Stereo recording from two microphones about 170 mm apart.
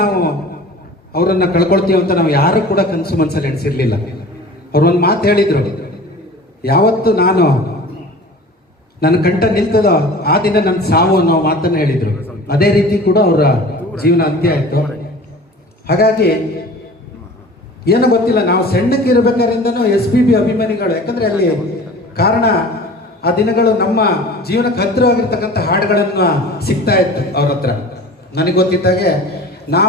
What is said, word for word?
ನಾವು ಅವರನ್ನ ಕಳ್ಕೊಳ್ತೀವಿ ಅಂತ ನಾವು ಯಾರು ಕೂಡ ಕನಸು ಮನಸ್ಸಲ್ಲಿ ಎಣಿಸಿರ್ಲಿಲ್ಲ. ಅವ್ರು ಒಂದು ಮಾತು ಹೇಳಿದ್ರು, ಯಾವತ್ತು ನಾನು ನನ್ನ ಕಂಠ ನಿಲ್ತದೋ ಆ ದಿನ ನನ್ನ ಸಾವು ಅನ್ನೋ ಮಾತನ್ನ ಹೇಳಿದ್ರು. ಅದೇ ರೀತಿ ಕೂಡ ಅವರ ಜೀವನ ಅಂತ್ಯ ಆಯ್ತು. ಹಾಗಾಗಿ ಏನೋ ಗೊತ್ತಿಲ್ಲ, ನಾವು ಸಣ್ಣಕ್ಕೆ ಇರಬೇಕಾದ್ರಿಂದನೂ ಎಸ್ ಪಿ ಬಿ ಅಭಿಮಾನಿಗಳು. ಯಾಕಂದ್ರೆ ಅಲ್ಲಿ ಕಾರಣ ಆ ದಿನಗಳು ನಮ್ಮ ಜೀವನಕ್ಕೆ ಹತ್ತಿರವಾಗಿರ್ತಕ್ಕಂಥ ಹಾಡುಗಳನ್ನ ಸಿಗ್ತಾ ಇತ್ತು ಅವ್ರ ಹತ್ರ. ನನಗೆ ಗೊತ್ತಿದ್ದಾಗೆ ನಾವು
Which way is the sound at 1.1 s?
65° left (ahead or behind).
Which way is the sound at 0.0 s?
65° left (ahead or behind).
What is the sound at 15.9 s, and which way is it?
A man's voice, 70° left (ahead or behind).